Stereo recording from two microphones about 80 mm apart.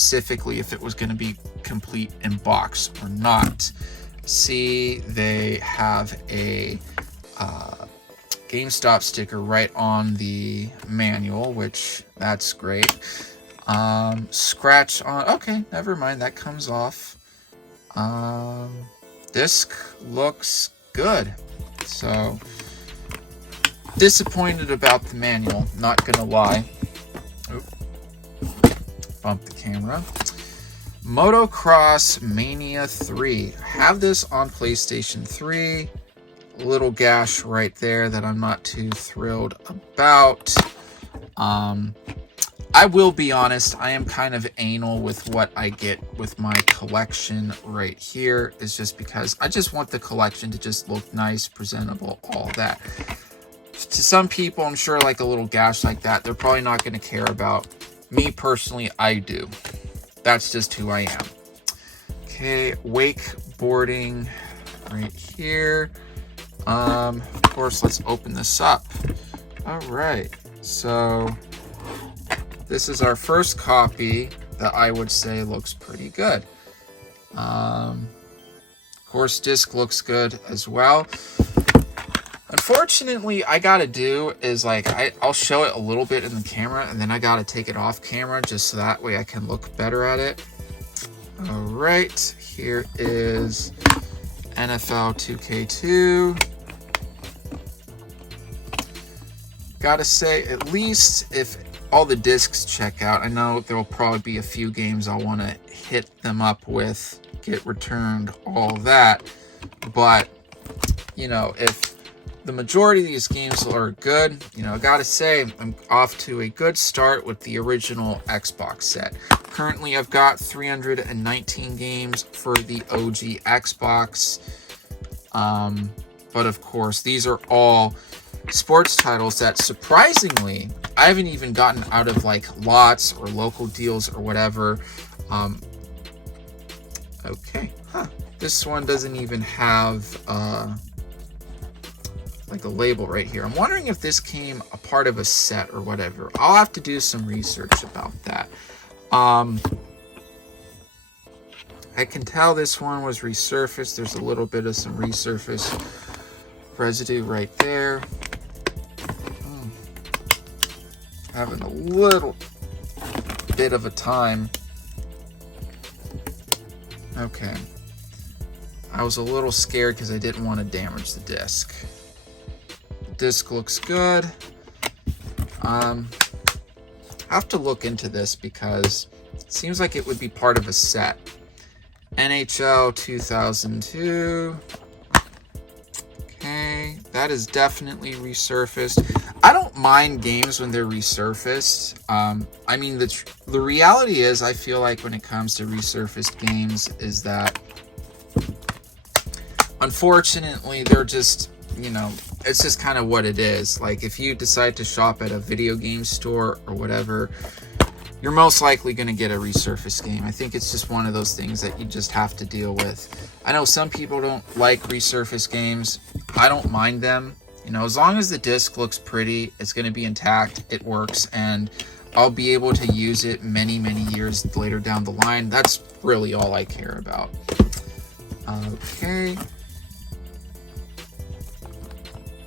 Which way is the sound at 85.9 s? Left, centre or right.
Left.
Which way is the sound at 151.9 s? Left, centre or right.
Left.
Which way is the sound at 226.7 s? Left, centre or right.
Left.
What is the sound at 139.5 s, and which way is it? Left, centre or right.
Speech, left.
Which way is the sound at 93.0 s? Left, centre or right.
Left.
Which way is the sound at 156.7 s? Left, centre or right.
Left.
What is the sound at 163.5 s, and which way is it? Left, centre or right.
Speech, left.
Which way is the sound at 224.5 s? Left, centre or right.
Left.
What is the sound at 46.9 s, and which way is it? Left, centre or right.
Speech, left.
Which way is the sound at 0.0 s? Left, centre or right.
Left.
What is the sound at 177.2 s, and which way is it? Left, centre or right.
Speech, left.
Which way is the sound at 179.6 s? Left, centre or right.
Left.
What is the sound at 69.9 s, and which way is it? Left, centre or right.
Speech, left.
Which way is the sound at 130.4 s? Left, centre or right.
Left.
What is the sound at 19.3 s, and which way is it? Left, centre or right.
Speech, left.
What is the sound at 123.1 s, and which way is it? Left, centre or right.
Speech, left.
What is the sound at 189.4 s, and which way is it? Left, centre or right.
Speech, left.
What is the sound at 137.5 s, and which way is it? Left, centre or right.
Speech, left.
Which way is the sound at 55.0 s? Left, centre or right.
Left.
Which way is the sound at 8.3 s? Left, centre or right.
Left.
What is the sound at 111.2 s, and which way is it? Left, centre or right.
Speech, left.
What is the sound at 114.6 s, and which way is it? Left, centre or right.
Speech, left.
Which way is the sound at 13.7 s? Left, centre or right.
Left.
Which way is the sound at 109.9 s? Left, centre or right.
Left.